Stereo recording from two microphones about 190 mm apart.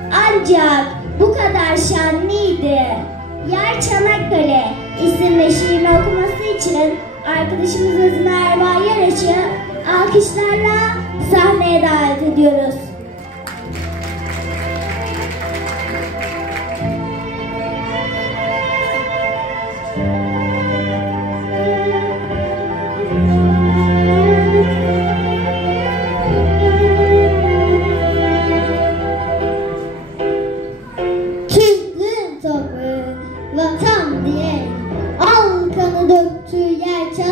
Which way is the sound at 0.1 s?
35° right (ahead or behind).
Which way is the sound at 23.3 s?
35° right (ahead or behind).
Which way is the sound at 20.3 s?
35° right (ahead or behind).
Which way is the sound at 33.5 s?
35° right (ahead or behind).